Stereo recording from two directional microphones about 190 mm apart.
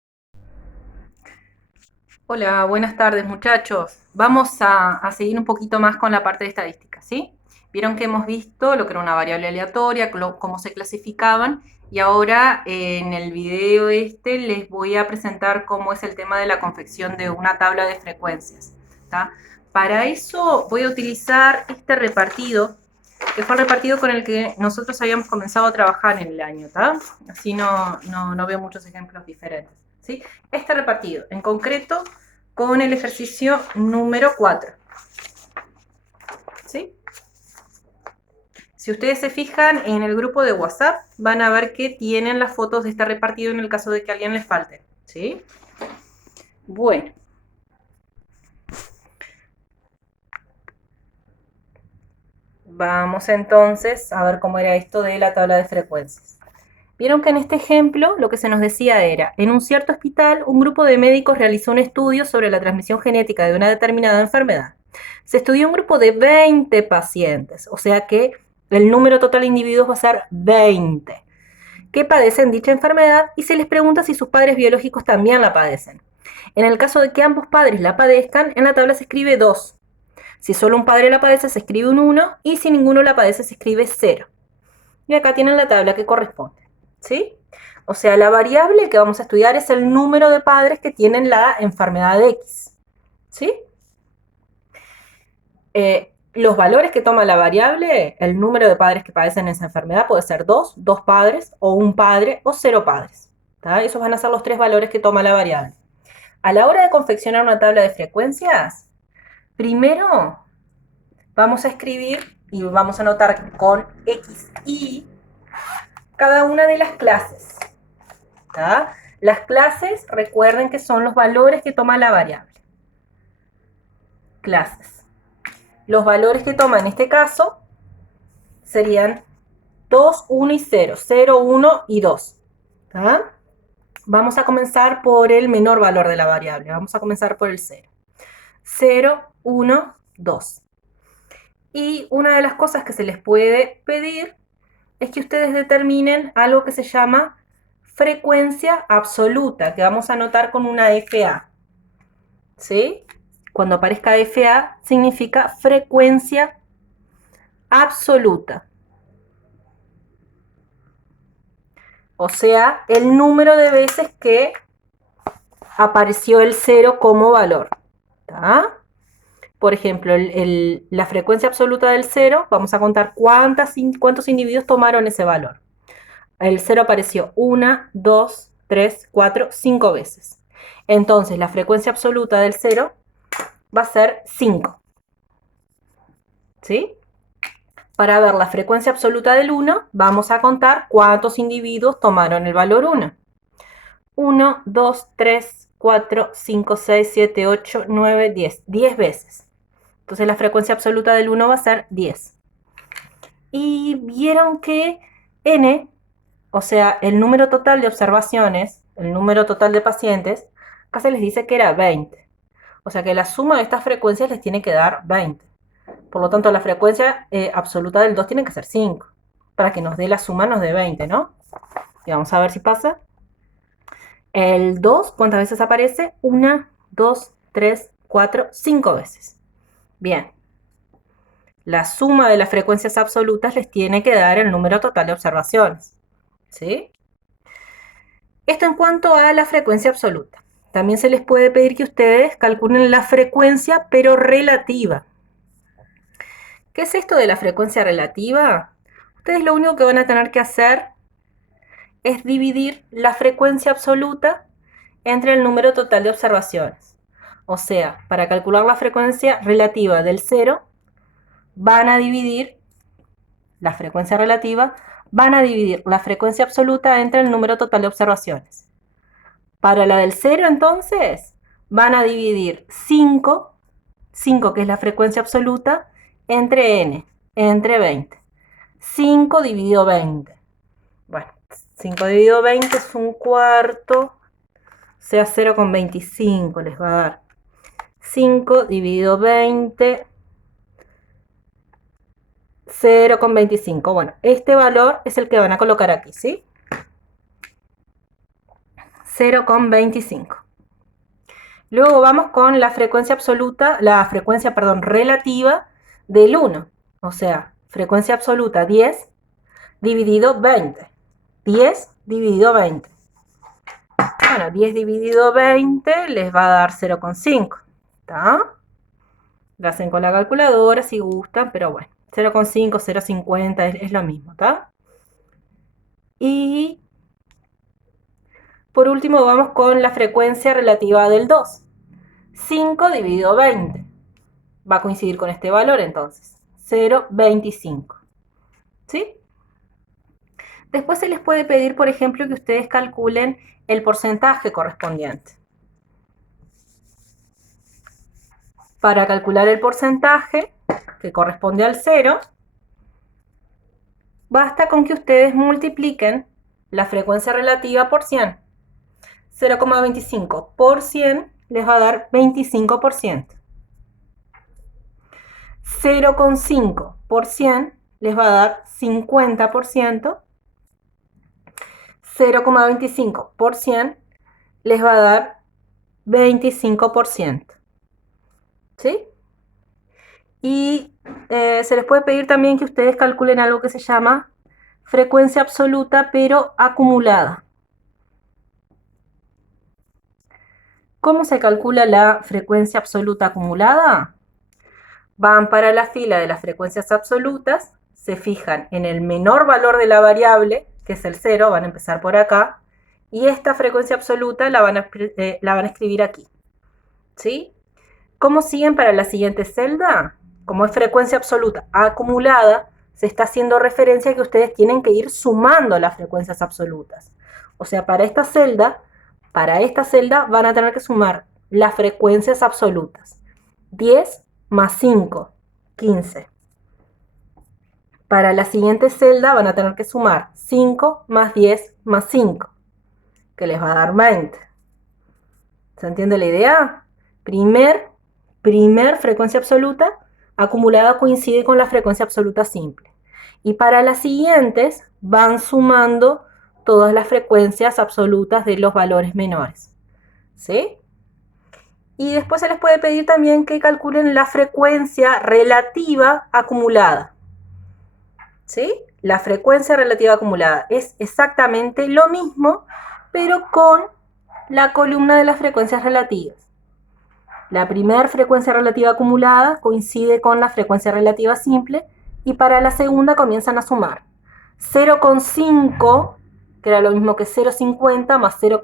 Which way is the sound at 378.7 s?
25° right (ahead or behind).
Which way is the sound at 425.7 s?
15° right (ahead or behind).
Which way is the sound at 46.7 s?
30° left (ahead or behind).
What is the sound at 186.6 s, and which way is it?
Speech, 40° right (ahead or behind).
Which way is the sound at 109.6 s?
65° right (ahead or behind).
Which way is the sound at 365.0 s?
35° right (ahead or behind).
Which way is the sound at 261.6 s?
30° right (ahead or behind).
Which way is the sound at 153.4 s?
45° right (ahead or behind).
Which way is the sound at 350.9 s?
25° right (ahead or behind).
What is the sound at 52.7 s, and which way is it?
Speech, 5° right (ahead or behind).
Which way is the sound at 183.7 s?
20° right (ahead or behind).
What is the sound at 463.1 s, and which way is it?
Speech, 20° right (ahead or behind).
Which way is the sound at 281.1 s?
Centre (ahead or behind).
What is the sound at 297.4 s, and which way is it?
Finger snapping, 10° right (ahead or behind).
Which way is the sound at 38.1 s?
25° right (ahead or behind).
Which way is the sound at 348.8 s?
25° right (ahead or behind).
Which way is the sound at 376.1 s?
35° right (ahead or behind).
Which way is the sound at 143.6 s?
50° right (ahead or behind).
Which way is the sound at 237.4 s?
45° right (ahead or behind).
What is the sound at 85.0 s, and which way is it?
Speech, 35° right (ahead or behind).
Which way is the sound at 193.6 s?
30° right (ahead or behind).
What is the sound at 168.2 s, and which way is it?
Speech, 25° right (ahead or behind).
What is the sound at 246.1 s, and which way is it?
A woman's voice, 50° right (ahead or behind).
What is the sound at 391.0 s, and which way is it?
A woman's voice, 25° right (ahead or behind).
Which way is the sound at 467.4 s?
25° right (ahead or behind).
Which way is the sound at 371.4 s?
30° right (ahead or behind).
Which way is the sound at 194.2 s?
30° right (ahead or behind).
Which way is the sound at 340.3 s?
40° right (ahead or behind).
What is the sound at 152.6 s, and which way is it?
Speech, 20° right (ahead or behind).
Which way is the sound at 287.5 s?
45° right (ahead or behind).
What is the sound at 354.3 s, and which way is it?
Speech, 45° right (ahead or behind).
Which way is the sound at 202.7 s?
35° right (ahead or behind).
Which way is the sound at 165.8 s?
20° right (ahead or behind).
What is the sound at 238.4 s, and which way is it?
Speech, 50° right (ahead or behind).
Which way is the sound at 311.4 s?
20° right (ahead or behind).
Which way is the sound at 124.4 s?
65° right (ahead or behind).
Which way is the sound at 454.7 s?
10° left (ahead or behind).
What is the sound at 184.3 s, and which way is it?
Speech, 35° right (ahead or behind).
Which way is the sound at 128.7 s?
45° right (ahead or behind).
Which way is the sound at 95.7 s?
35° right (ahead or behind).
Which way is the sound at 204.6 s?
35° right (ahead or behind).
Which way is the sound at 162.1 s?
25° right (ahead or behind).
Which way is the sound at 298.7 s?
50° right (ahead or behind).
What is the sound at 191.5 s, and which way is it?
Speech, 25° right (ahead or behind).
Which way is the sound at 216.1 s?
25° right (ahead or behind).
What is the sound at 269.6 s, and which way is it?
Speech, 35° right (ahead or behind).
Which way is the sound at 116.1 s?
35° right (ahead or behind).